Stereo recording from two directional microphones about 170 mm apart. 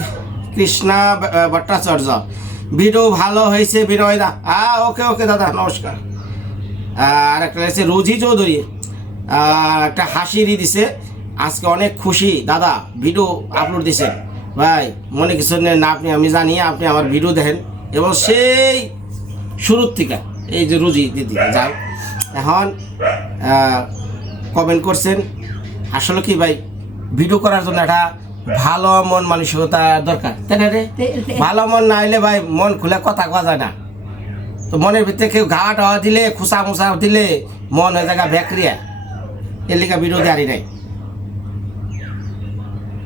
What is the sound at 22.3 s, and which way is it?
A man's voice, 15° right (ahead or behind).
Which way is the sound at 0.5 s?
15° right (ahead or behind).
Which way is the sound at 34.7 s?
15° right (ahead or behind).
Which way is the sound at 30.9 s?
10° left (ahead or behind).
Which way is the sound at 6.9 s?
15° right (ahead or behind).